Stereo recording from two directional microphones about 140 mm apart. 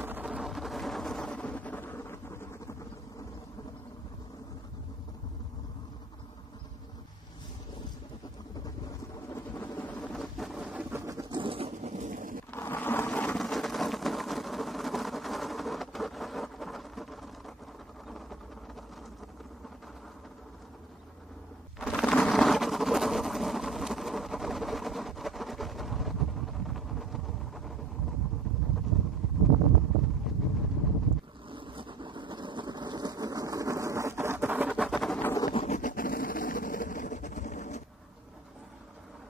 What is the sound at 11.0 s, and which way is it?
Vehicle, 25° right (ahead or behind).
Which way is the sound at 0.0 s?
10° right (ahead or behind).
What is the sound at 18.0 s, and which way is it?
Vehicle, centre (ahead or behind).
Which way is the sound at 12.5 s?
15° left (ahead or behind).